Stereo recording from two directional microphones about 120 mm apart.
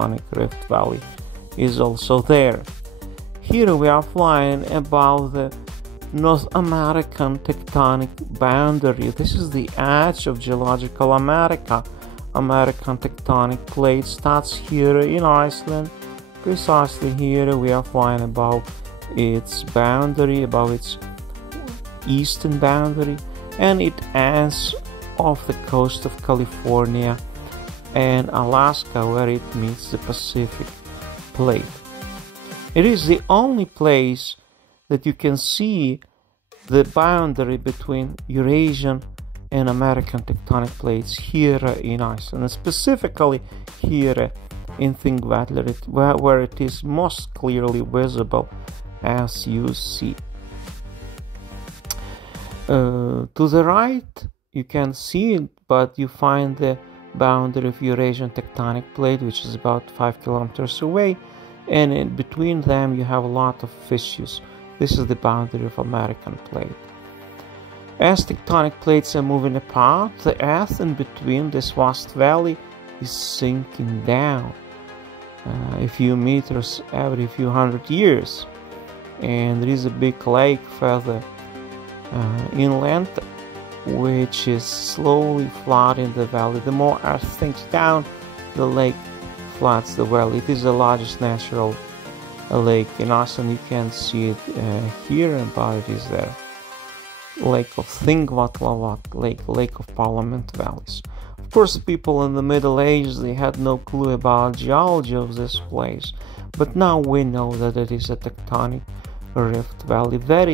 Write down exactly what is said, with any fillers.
Rift Valley is also there. Here we are flying above the North American tectonic boundary. This is the edge of geological America. American tectonic plate starts here in Iceland. Precisely here we are flying above its boundary, above its eastern boundary, and it ends off the coast of California and Alaska, where it meets the Pacific plate. It is the only place that you can see the boundary between Eurasian and American tectonic plates here in Iceland, and specifically here in Thingvellir, where, where it is most clearly visible, as you see. Uh, to the right you can see it, but you find the boundary of Eurasian tectonic plate, which is about five kilometers away, and in between them you have a lot of fissures. This is the boundary of American plate. As tectonic plates are moving apart, the earth in between this vast valley is sinking down uh, a few meters every few hundred years, and there is a big lake further uh, inland which is slowly flooding the valley. The more earth sinks down, the lake floods the valley. It is the largest natural lake in Iceland. You can't see it uh, here, but it is there. Lake of Thingvallavatn, lake, lake of Parliament Valleys. Of course, the people in the Middle Ages, they had no clue about geology of this place, but now we know that it is a tectonic rift valley, very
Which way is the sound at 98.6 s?
50° right (ahead or behind).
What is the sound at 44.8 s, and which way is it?
Speech, 40° right (ahead or behind).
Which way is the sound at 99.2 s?
40° right (ahead or behind).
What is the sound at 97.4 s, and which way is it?
Music, 45° right (ahead or behind).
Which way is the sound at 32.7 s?
45° right (ahead or behind).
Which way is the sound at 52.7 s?
40° right (ahead or behind).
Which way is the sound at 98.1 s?
40° right (ahead or behind).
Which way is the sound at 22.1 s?
45° right (ahead or behind).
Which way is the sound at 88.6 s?
40° right (ahead or behind).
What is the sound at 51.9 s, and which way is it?
Music, 40° right (ahead or behind).